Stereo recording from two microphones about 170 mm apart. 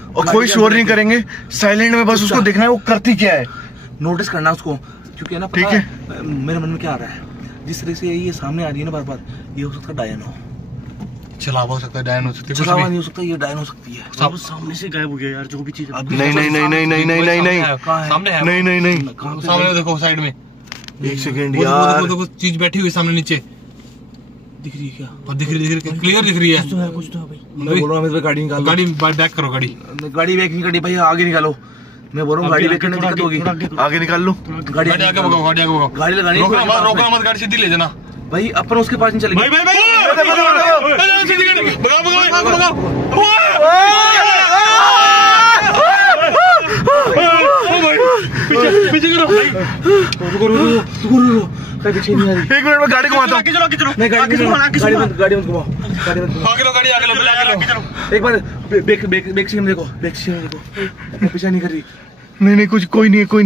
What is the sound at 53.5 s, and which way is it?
A man's voice, 25° right (ahead or behind).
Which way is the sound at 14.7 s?
20° right (ahead or behind).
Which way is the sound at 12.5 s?
15° right (ahead or behind).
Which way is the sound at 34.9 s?
55° right (ahead or behind).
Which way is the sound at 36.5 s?
55° right (ahead or behind).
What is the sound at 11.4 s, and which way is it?
A man's voice, 45° right (ahead or behind).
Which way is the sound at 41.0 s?
70° right (ahead or behind).